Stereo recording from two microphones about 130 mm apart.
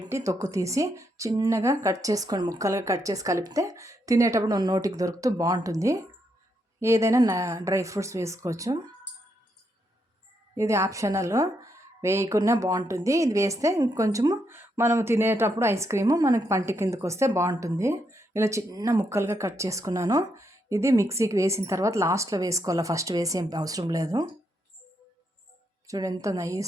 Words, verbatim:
పెట్టి తొక్కు తీసి చిన్నగా కట్ చేసుకొని ముక్కలుగా కట్ చేసి కలిపితే తినేటప్పుడు నోటికి దొరుకుతూ బాగుంటుంది. ఏదైనా డ్రై ఫ్రూట్స్ వేసుకోవచ్చు, ఇది ఆప్షనల్, వేయకున్నా బాగుంటుంది. ఇది వేస్తే ఇంకొంచెము మనం తినేటప్పుడు ఐస్ క్రీము మనకి పంటి కిందకు వస్తే బాగుంటుంది. ఇలా చిన్న ముక్కలుగా కట్ చేసుకున్నాను. ఇది మిక్సీకి వేసిన తర్వాత లాస్ట్లో వేసుకోవాలి, ఫస్ట్ వేసే అవసరం లేదు. చూడు ఎంత నైస్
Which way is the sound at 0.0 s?
25° right (ahead or behind).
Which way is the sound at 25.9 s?
25° right (ahead or behind).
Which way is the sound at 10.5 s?
20° right (ahead or behind).